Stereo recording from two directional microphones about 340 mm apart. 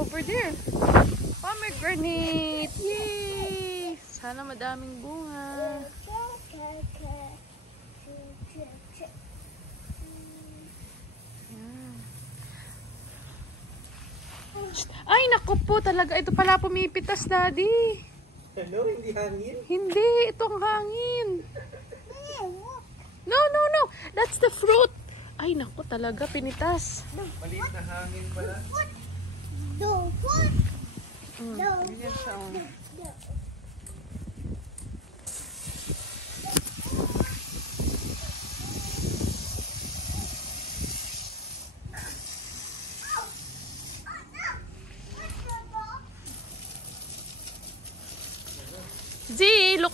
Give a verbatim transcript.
Over there. Pomegranate! Yay! Sana madaming bunga. Ay, naku po talaga. Ito pala pumipitas, Daddy. Hello, hindi hangin? Hindi, ito ang hangin. No, no, no. That's the fruit. Ay, naku talaga, pinitas. Maliit na hangin pala. The fruit. Mm, ganyan siya. Z, look.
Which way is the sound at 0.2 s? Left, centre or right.
Left.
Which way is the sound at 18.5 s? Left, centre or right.
Centre.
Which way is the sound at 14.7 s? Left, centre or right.
Centre.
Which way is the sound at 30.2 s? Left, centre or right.
Centre.